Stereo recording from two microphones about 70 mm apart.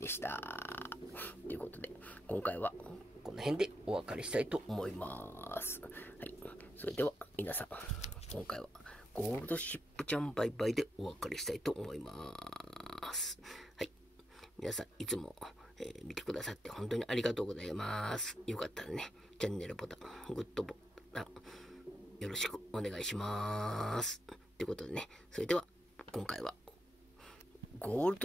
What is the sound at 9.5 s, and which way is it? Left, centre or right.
Speech, left.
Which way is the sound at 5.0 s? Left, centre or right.
Left.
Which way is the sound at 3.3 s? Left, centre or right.
Centre.